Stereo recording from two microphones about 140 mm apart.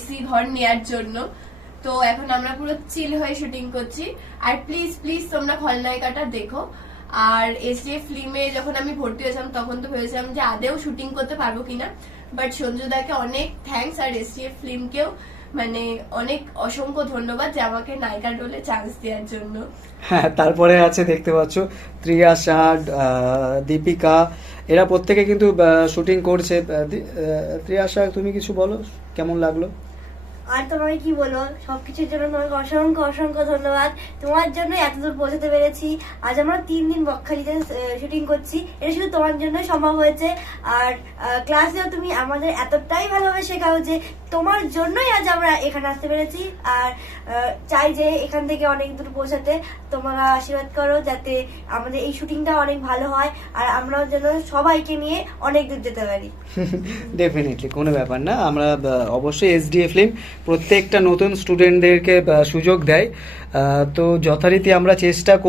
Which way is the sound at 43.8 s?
20° right (ahead or behind).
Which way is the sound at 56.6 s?
5° right (ahead or behind).